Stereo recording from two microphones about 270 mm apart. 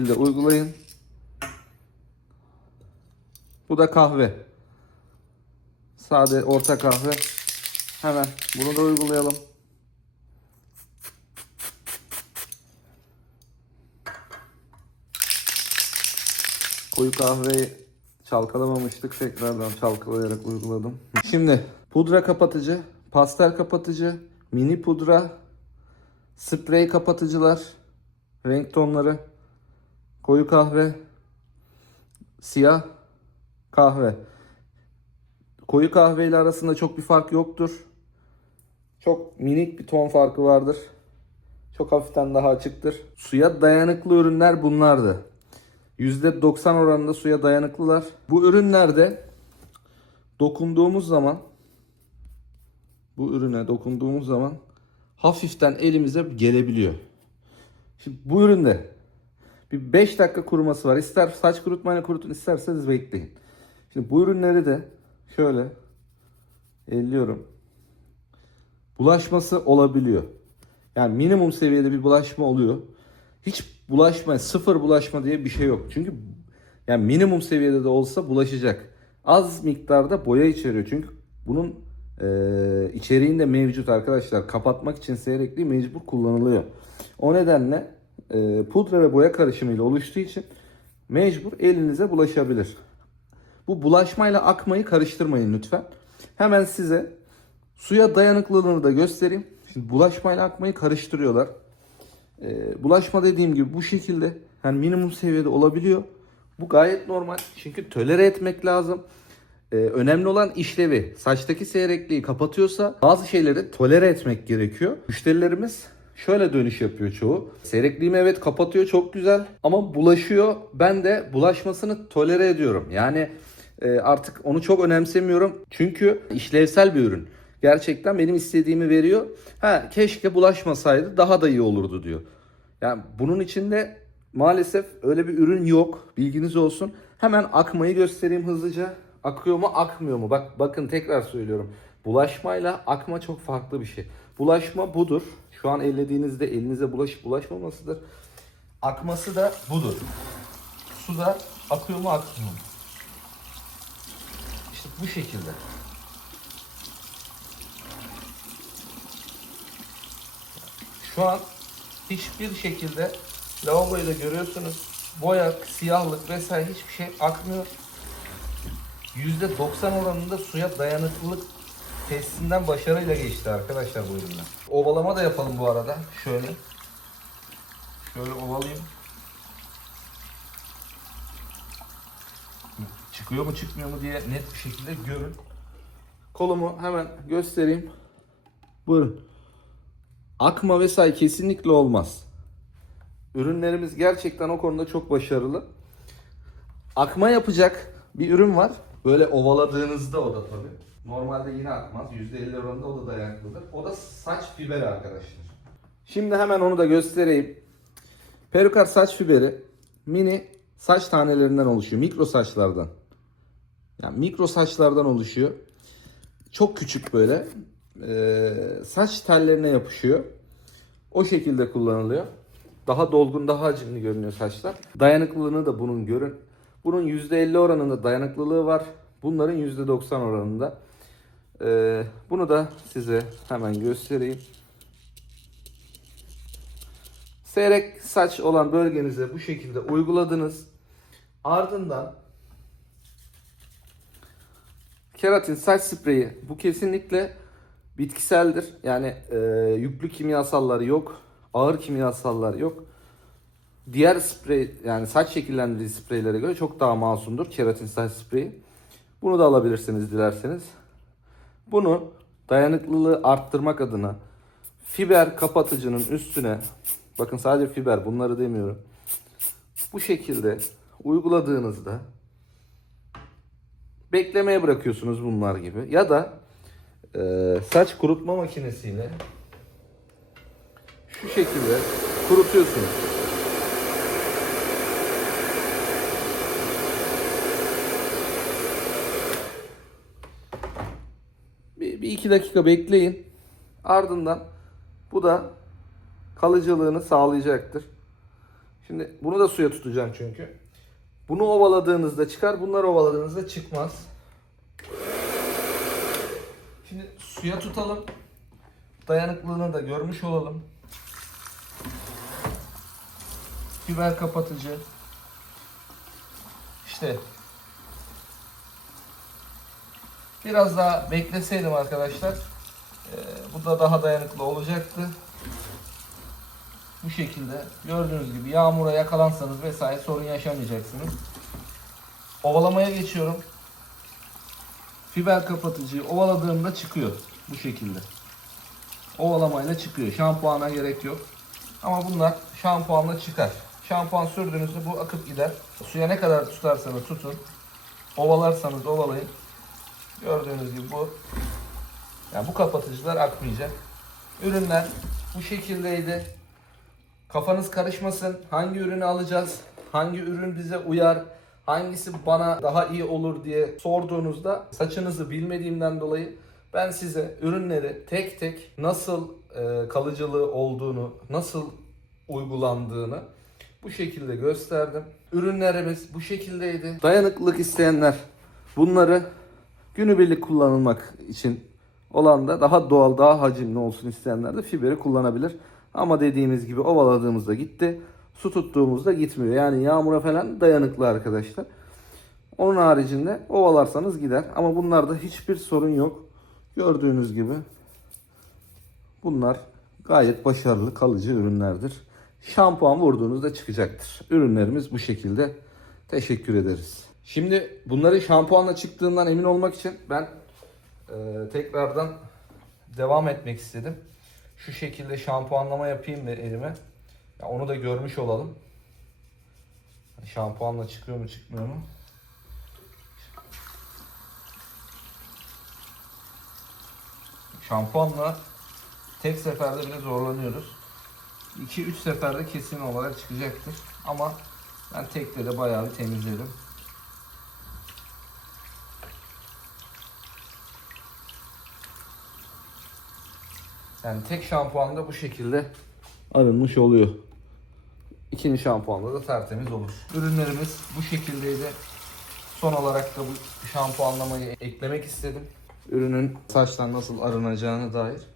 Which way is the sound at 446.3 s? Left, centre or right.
Left.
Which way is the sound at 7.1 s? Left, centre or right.
Centre.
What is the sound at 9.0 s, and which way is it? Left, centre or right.
Speech, centre.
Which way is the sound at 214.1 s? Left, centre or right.
Centre.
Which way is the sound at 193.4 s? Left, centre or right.
Centre.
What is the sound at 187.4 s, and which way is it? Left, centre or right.
Speech, centre.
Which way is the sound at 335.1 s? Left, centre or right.
Centre.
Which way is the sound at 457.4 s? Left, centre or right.
Centre.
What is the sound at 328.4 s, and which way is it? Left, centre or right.
Speech, centre.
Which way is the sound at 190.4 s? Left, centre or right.
Centre.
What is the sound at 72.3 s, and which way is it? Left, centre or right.
Speech, left.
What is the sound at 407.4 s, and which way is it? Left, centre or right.
Speech, left.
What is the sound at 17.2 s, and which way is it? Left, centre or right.
Speech, centre.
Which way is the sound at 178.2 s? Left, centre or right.
Centre.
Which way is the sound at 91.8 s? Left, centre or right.
Centre.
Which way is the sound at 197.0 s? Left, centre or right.
Centre.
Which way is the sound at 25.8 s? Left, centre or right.
Centre.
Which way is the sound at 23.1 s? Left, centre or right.
Centre.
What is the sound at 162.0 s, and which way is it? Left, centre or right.
Speech, centre.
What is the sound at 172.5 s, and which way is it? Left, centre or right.
Speech, centre.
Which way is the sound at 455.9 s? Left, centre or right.
Centre.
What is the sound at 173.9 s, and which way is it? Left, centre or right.
Speech, centre.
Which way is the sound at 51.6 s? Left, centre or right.
Centre.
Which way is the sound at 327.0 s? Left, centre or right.
Centre.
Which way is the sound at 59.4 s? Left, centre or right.
Centre.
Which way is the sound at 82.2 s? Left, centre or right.
Centre.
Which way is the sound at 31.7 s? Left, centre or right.
Centre.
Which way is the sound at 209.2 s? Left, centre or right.
Centre.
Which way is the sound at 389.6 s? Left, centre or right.
Centre.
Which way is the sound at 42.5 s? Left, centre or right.
Centre.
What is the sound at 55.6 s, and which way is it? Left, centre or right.
Speech, left.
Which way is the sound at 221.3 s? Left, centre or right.
Centre.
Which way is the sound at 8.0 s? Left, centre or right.
Centre.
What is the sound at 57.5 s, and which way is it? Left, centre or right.
Gasp, centre.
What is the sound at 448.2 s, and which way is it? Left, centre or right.
Speech, centre.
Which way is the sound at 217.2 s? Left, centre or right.
Centre.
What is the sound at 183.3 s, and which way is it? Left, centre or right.
Speech, centre.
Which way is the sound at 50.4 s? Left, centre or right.
Left.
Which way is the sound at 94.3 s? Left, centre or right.
Centre.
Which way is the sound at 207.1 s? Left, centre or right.
Centre.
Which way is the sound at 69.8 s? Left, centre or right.
Centre.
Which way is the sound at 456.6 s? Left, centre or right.
Centre.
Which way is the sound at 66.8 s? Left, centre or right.
Centre.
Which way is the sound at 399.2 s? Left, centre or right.
Centre.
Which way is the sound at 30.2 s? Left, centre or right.
Centre.